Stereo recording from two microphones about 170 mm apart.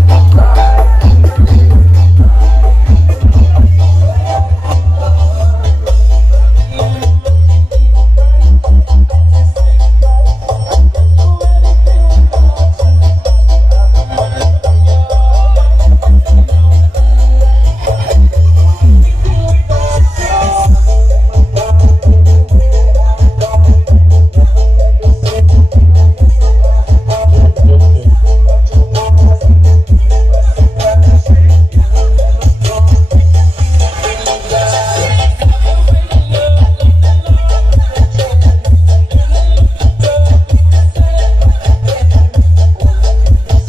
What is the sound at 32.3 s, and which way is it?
Music, 35° right (ahead or behind).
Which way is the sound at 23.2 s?
35° right (ahead or behind).